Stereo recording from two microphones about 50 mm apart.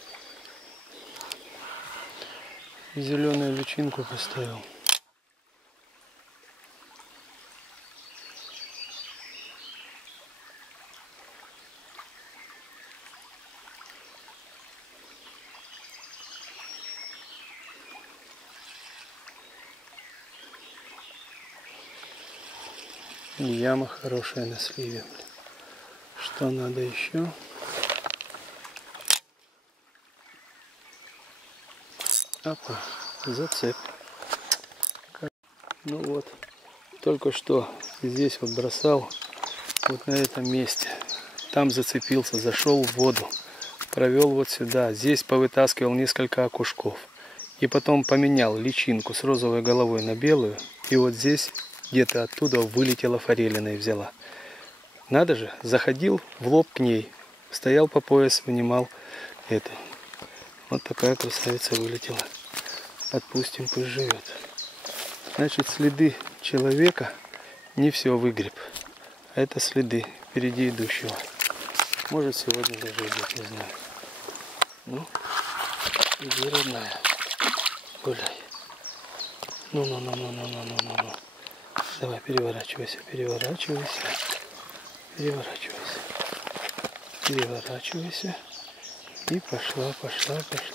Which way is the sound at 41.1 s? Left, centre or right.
Left.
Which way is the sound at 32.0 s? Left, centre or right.
Centre.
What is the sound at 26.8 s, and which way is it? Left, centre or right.
Speech, centre.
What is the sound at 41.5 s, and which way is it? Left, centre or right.
Speech, centre.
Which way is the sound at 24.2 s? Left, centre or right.
Centre.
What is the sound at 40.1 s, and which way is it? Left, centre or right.
Speech, centre.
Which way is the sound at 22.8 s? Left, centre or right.
Centre.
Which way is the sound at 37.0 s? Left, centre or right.
Centre.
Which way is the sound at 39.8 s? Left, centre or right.
Centre.